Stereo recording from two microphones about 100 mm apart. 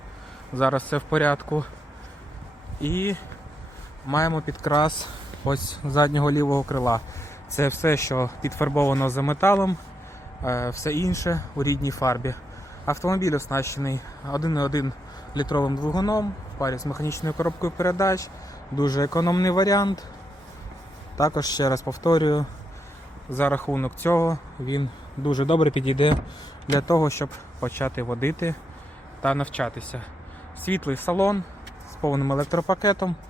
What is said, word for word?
Зараз все в порядку. І маємо підкрас ось заднього лівого крила. Це все, що підфарбовано за металом, все інше у рідній фарбі. Автомобіль оснащений один цілих один літровим двигуном в парі з механічною коробкою передач. Дуже економний варіант. Також, ще раз повторюю, за рахунок цього він дуже добре підійде для того, щоб почати водити та навчатися. Світлий салон з повним електропакетом.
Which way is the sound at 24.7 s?
50° left (ahead or behind).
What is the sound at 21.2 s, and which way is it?
Speech, 35° left (ahead or behind).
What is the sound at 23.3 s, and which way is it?
Speech, 20° left (ahead or behind).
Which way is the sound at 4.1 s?
35° left (ahead or behind).